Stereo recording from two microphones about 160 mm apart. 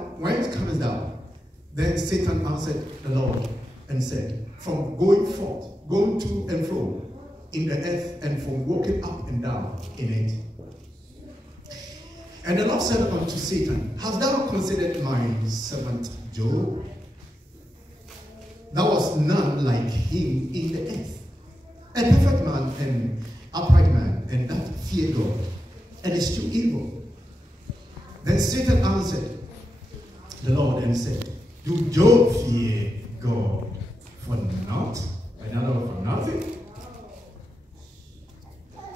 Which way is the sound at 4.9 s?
25° right (ahead or behind).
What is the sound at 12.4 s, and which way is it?
Speech, 25° right (ahead or behind).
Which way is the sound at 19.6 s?
25° right (ahead or behind).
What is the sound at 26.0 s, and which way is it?
Speech, 25° right (ahead or behind).